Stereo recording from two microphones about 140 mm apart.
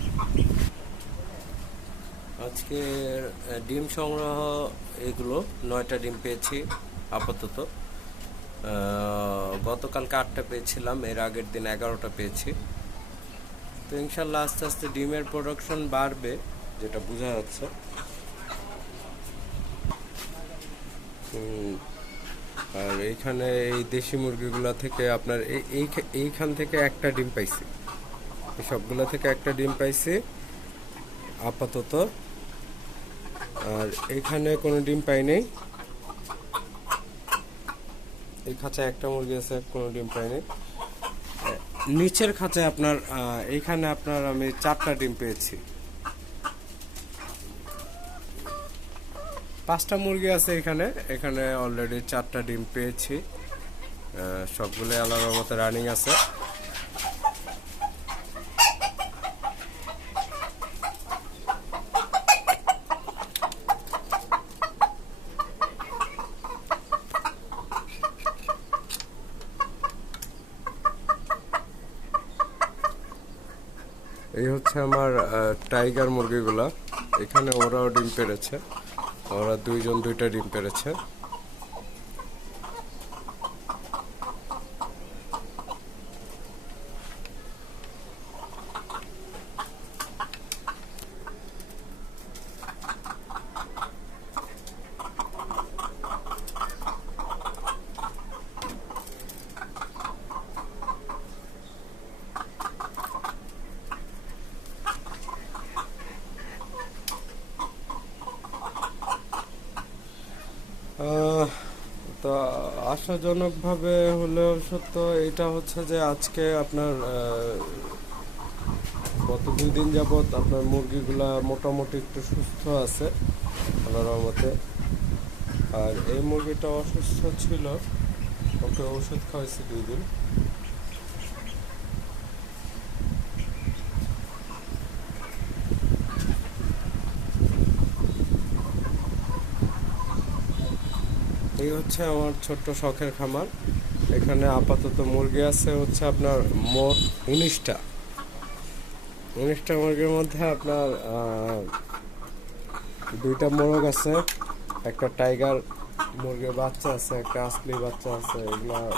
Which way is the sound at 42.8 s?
5° left (ahead or behind).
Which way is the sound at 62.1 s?
20° left (ahead or behind).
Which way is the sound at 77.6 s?
15° left (ahead or behind).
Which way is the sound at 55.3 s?
10° left (ahead or behind).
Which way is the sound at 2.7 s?
5° left (ahead or behind).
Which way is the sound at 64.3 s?
10° left (ahead or behind).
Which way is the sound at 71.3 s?
15° left (ahead or behind).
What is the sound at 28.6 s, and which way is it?
Speech, 10° right (ahead or behind).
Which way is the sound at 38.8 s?
10° left (ahead or behind).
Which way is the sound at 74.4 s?
5° left (ahead or behind).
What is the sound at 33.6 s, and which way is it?
Speech, centre (ahead or behind).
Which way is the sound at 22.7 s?
Centre (ahead or behind).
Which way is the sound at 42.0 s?
5° right (ahead or behind).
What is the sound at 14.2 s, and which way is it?
Speech, 5° left (ahead or behind).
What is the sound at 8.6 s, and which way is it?
Speech, 10° left (ahead or behind).